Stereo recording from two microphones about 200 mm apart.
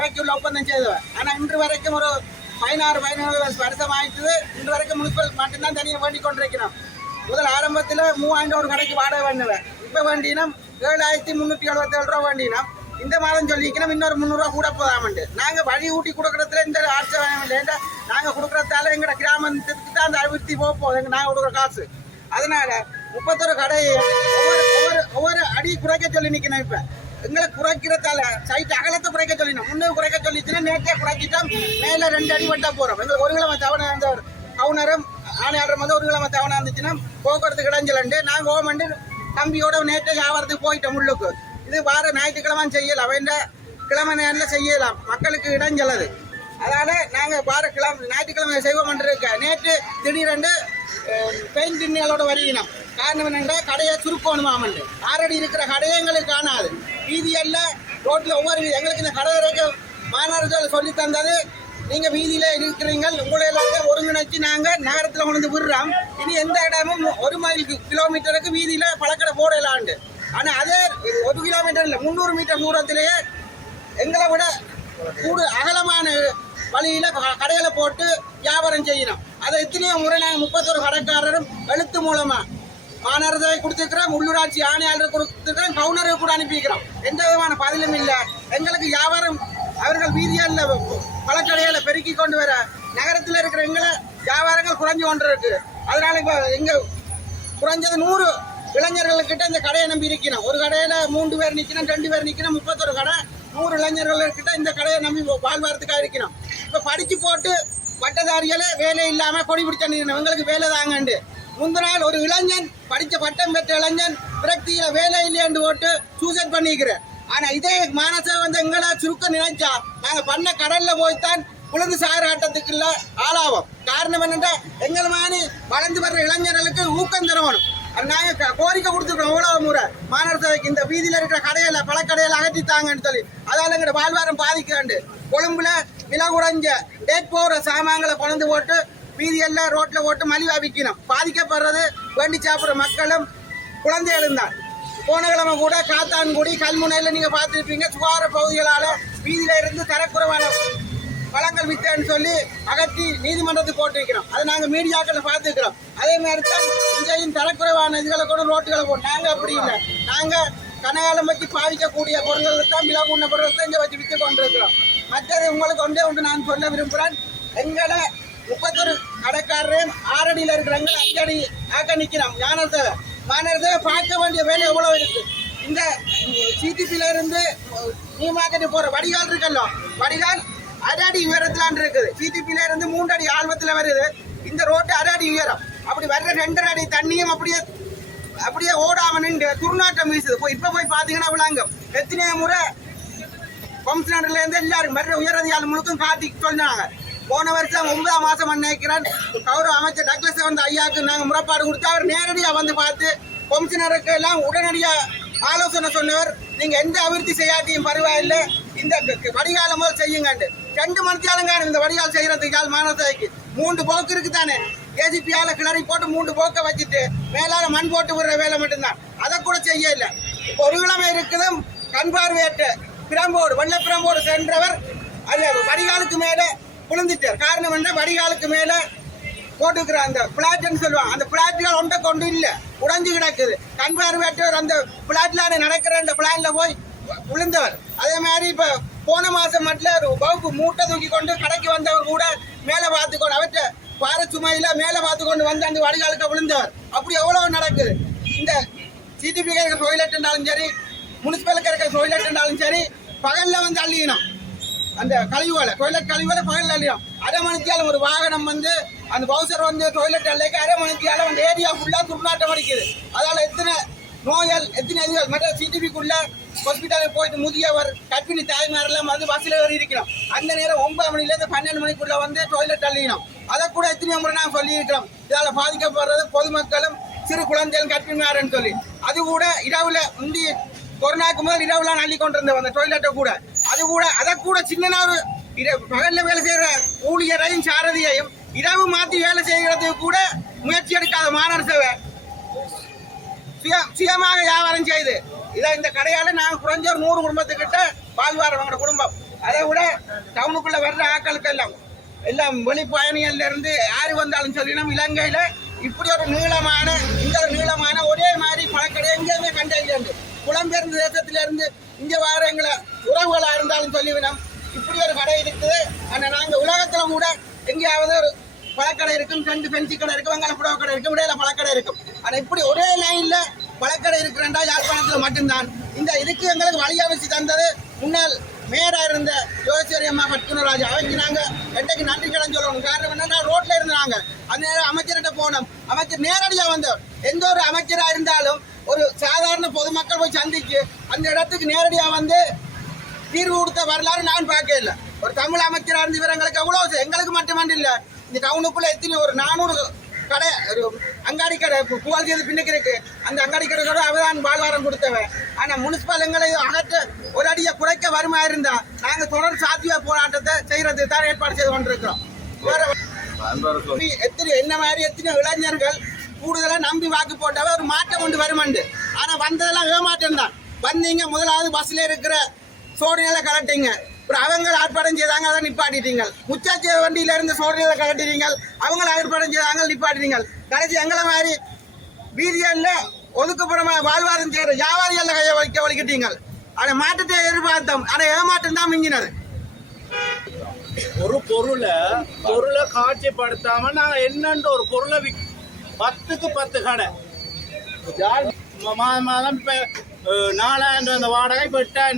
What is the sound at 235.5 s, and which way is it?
A man's voice, centre (ahead or behind).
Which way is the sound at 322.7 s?
15° right (ahead or behind).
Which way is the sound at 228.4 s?
Centre (ahead or behind).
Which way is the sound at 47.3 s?
Centre (ahead or behind).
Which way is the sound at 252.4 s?
15° right (ahead or behind).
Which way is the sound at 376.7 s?
15° right (ahead or behind).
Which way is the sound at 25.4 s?
15° right (ahead or behind).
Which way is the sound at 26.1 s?
15° right (ahead or behind).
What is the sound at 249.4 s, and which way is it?
A man's voice, centre (ahead or behind).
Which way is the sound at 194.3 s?
Centre (ahead or behind).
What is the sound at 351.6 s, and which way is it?
Speech, centre (ahead or behind).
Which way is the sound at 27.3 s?
Centre (ahead or behind).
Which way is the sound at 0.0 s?
Centre (ahead or behind).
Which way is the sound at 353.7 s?
Centre (ahead or behind).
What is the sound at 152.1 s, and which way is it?
A man's voice, 15° right (ahead or behind).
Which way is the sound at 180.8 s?
15° right (ahead or behind).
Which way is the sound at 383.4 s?
15° right (ahead or behind).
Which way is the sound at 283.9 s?
Centre (ahead or behind).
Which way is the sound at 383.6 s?
Centre (ahead or behind).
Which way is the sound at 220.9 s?
15° left (ahead or behind).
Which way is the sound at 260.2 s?
10° left (ahead or behind).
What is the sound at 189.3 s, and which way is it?
A man's voice, centre (ahead or behind).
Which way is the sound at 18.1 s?
Centre (ahead or behind).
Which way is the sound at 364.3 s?
Centre (ahead or behind).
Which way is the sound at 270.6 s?
Centre (ahead or behind).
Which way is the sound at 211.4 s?
Centre (ahead or behind).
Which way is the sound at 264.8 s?
Centre (ahead or behind).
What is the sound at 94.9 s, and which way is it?
A man's voice, centre (ahead or behind).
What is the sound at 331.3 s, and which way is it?
Speech, centre (ahead or behind).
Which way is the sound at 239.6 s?
Centre (ahead or behind).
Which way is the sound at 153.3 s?
Centre (ahead or behind).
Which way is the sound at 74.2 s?
Centre (ahead or behind).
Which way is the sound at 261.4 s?
Centre (ahead or behind).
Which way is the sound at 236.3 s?
15° left (ahead or behind).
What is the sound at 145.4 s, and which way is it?
A man's voice, 15° left (ahead or behind).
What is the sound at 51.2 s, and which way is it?
A man's voice, centre (ahead or behind).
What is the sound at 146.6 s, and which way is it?
A man's voice, centre (ahead or behind).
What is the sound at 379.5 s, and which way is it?
A man's voice, centre (ahead or behind).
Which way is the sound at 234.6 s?
15° left (ahead or behind).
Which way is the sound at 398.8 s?
Centre (ahead or behind).